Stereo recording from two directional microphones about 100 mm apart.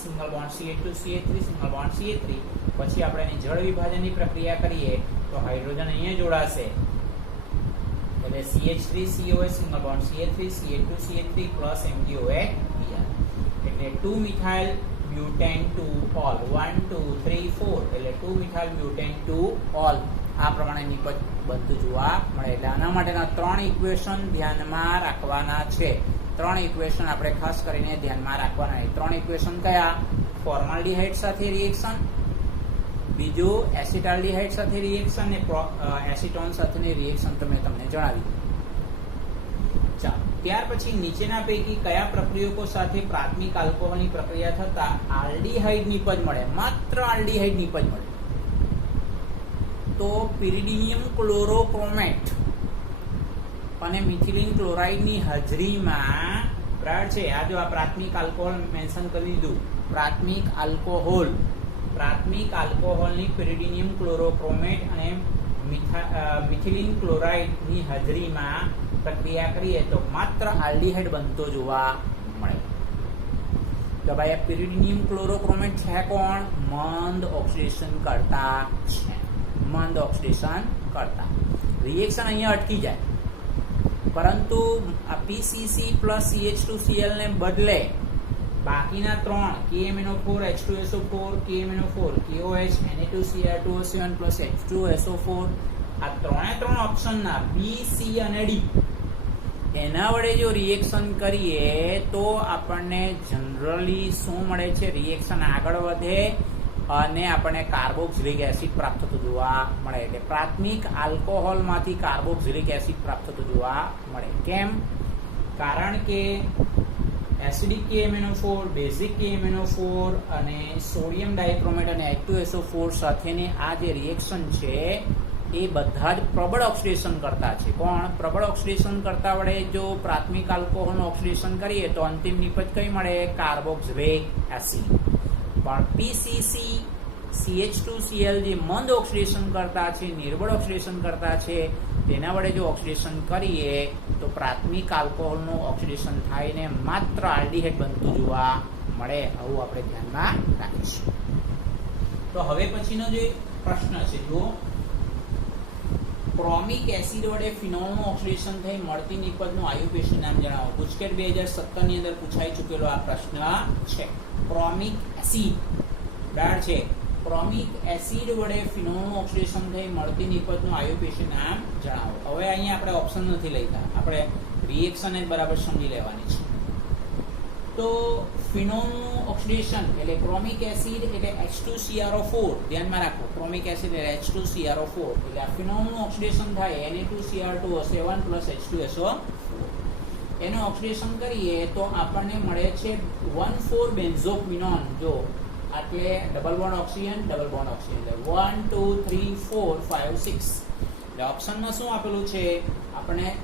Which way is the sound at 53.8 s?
30° right (ahead or behind).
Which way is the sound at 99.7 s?
25° right (ahead or behind).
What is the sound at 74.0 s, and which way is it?
Speech, 25° right (ahead or behind).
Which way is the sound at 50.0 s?
30° right (ahead or behind).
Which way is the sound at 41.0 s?
30° right (ahead or behind).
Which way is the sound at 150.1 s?
35° right (ahead or behind).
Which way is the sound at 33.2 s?
30° right (ahead or behind).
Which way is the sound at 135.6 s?
20° right (ahead or behind).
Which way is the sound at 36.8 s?
30° right (ahead or behind).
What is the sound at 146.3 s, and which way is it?
Speech, 15° right (ahead or behind).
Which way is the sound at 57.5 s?
30° right (ahead or behind).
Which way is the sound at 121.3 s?
35° right (ahead or behind).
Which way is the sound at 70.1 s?
35° right (ahead or behind).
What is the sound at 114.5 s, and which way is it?
Speech, 20° right (ahead or behind).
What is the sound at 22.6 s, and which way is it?
Speech, 30° right (ahead or behind).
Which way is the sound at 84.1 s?
25° right (ahead or behind).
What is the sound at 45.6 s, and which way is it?
A woman's voice, 35° right (ahead or behind).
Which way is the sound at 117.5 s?
35° right (ahead or behind).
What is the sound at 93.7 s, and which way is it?
Speech, 35° right (ahead or behind).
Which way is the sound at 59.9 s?
40° right (ahead or behind).